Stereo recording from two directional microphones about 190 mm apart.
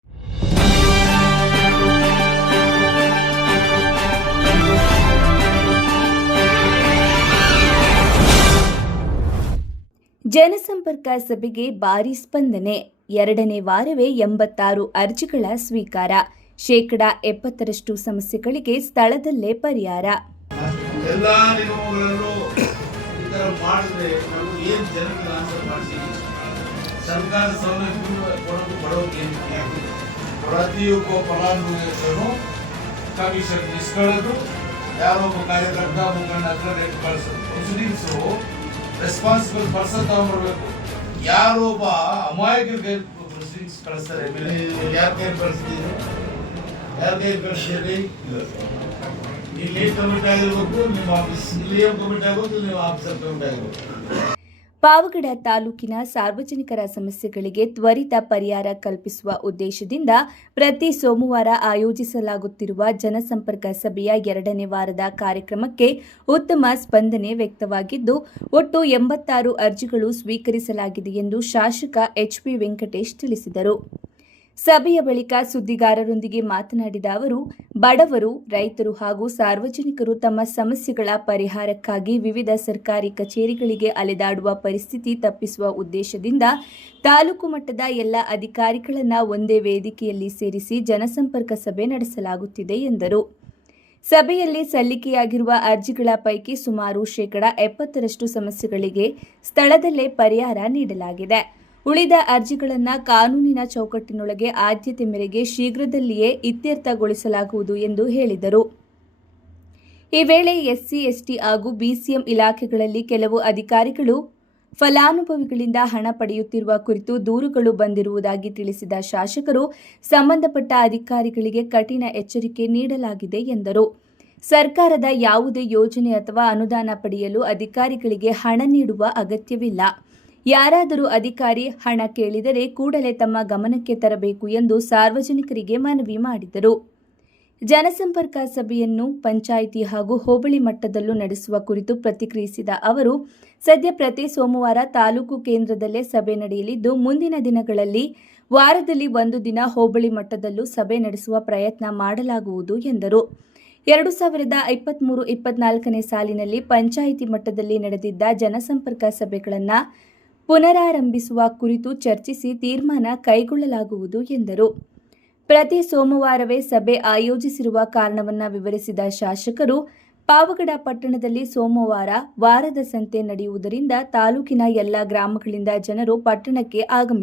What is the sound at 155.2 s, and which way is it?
A woman's voice, 15° left (ahead or behind).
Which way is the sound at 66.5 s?
15° left (ahead or behind).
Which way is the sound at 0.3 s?
Centre (ahead or behind).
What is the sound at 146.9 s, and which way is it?
A woman's voice, 40° left (ahead or behind).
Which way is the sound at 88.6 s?
15° left (ahead or behind).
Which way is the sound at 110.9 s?
15° left (ahead or behind).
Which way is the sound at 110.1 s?
15° left (ahead or behind).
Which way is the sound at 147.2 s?
15° left (ahead or behind).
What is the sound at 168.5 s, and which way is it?
Speech, 30° left (ahead or behind).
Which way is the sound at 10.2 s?
10° left (ahead or behind).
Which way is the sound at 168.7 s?
10° left (ahead or behind).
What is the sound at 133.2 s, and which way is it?
Speech, 15° left (ahead or behind).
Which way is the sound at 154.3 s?
15° left (ahead or behind).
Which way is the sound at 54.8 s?
15° left (ahead or behind).